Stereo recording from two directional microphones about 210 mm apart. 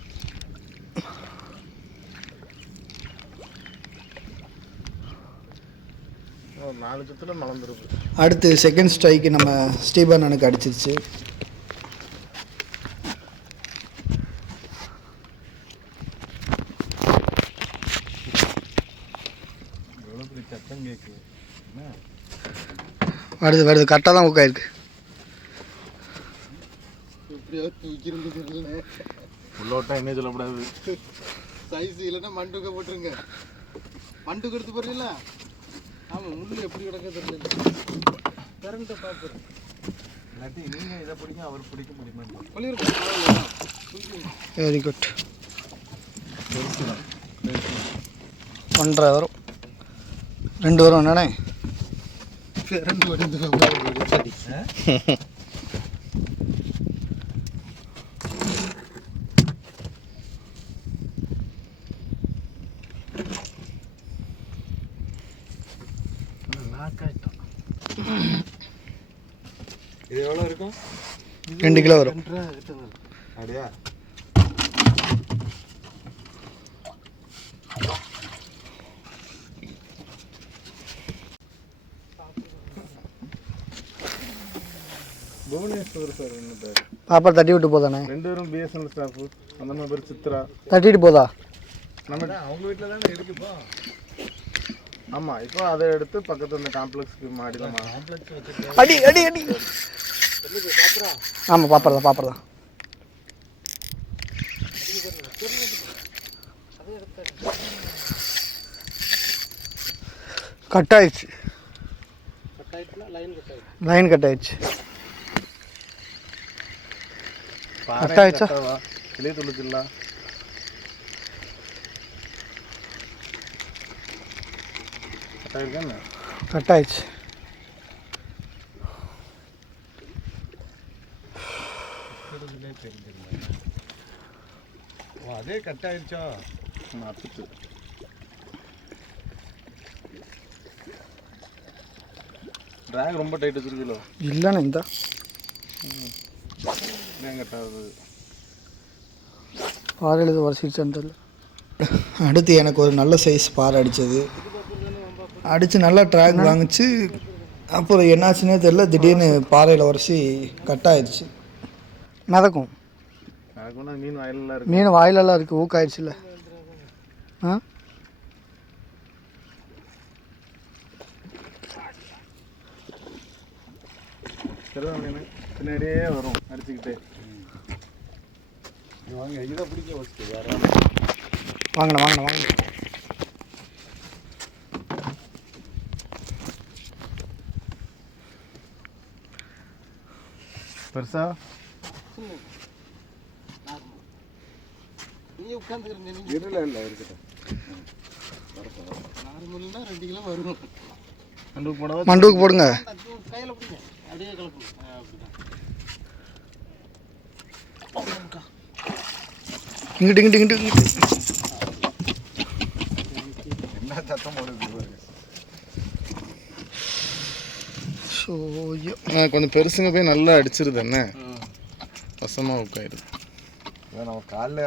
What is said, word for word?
நாலு சுத்துல மலர்ந்துருக்கு. அடுத்து second strike நம்ம ஸ்டீபனனுக்கு அடிச்சிருச்சு. வருது வருது கரெக்டாக தான் உட்காயிருக்கு. உள்ளோட்டா என்ன சொல்லக்கூடாது, சைஸ் இல்லைன்னா மண்டுக்க போட்டுருங்க. மண்டுக்கு எடுத்து போடுறீங்களா? ஆமாம், முள்ளு எப்படி கிடக்க தெரியல, கரண்ட்டை பார்க்குறேன். இல்லாட்டி நீங்கள் இதை பிடிக்கும், அவர் பிடிக்க முடியுமா? Very good. ஒன்றரை வரும், ரெண்டு வரும் என்னண்ணே? ரெண்டு வரும். இது எவ்வளோ இருக்கும்? ரெண்டு கிலோ வரும். அப்படியா? புவனேஸ்வர் சார் என்ன பேர்? பாப்பா தட்டி விட்டு போதானே? ரெண்டு பேரும் பிஎஸ்என்எல் ஸ்டாஃப். அந்த மாதிரி பேர் சித்ரா. தட்டிட்டு போதா? நம்ம அவங்க வீட்டில் தானே இருக்குப்பா. ஆமாம், இப்போ அதை எடுத்து பக்கத்தில் இந்த காம்ப்ளெக்ஸ்க்கு மாடிதான். அடி அடி அடி. ஆமாம், பாப்பர் தான் பாப்பர் தான். கட் ஆயிடுச்சு. லைன் கட் ஆயிடுச்சு. கட் ஆயிடுச்சா? வெளியே தொழுதுல கட் ஆயிடுச்சு. அதே கட் ஆயிடுச்சா? மாத்துட்டு டிராக் ரொம்ப டைட் வச்சிருக்கீங்களோ? இல்லைண்ணே, இந்த கட் ஆகுது. பாறை எழுது வரிசைச்சு. அடுத்து எனக்கு ஒரு நல்ல சைஸ் பாறை அடித்தது. அடித்து நல்லா ட்ராக் வாங்கிச்சு. அப்புறம் என்னாச்சுன்னே தெரியல, திடீர்னு பாறையில் உரசி கட் ஆயிடுச்சு. மிதக்கும். மீன் வாயிலெல்லாம் இருக்குது. மீன் வாயிலெல்லாம் இருக்குது. ஊக்காயிடுச்சுல்ல. ஆ பின்னாடியே வரும் அடிச்சுக்கிட்டே. வாங்க, இதை பிடிக்க வச்சு வேற வாங்கண்ணா வாங்கண்ணா வாங்க. பெருசா இருல இல்லை இருக்கட்டும். ரெண்டு கிலோ வரும். மண்டுக்கு போடுங்க. கையில் பிடிங்க, அப்படியே கலப்பு. இங்கிட்டு இங்கிட்டு இங்கிட்டு இங்கிட்டு என்ன சத்தம் போடுது? கொஞ்சம் பெருசுங்க போய் நல்லா அடிச்சிருது. என்ன வசமாக உட்காயிருது. நம்ம காலைல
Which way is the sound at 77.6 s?
Centre (ahead or behind).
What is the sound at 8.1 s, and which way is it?
Speech, 45° right (ahead or behind).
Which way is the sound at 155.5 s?
50° right (ahead or behind).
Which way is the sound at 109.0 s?
20° left (ahead or behind).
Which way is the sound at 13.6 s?
35° left (ahead or behind).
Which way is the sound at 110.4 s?
Centre (ahead or behind).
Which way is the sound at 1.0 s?
Centre (ahead or behind).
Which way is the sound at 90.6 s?
15° left (ahead or behind).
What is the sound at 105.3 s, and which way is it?
Pulleys, 20° left (ahead or behind).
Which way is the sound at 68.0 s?
40° right (ahead or behind).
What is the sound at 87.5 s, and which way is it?
A man's voice, 15° left (ahead or behind).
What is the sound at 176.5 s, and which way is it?
Speech, 5° right (ahead or behind).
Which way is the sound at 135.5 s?
45° left (ahead or behind).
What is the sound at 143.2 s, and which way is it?
Speech, 60° left (ahead or behind).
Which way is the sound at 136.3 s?
35° right (ahead or behind).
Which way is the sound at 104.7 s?
20° left (ahead or behind).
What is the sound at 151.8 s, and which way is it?
Speech, 45° right (ahead or behind).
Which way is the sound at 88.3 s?
35° left (ahead or behind).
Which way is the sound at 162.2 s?
Centre (ahead or behind).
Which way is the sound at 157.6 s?
45° right (ahead or behind).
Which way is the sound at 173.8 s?
10° left (ahead or behind).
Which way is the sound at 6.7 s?
55° left (ahead or behind).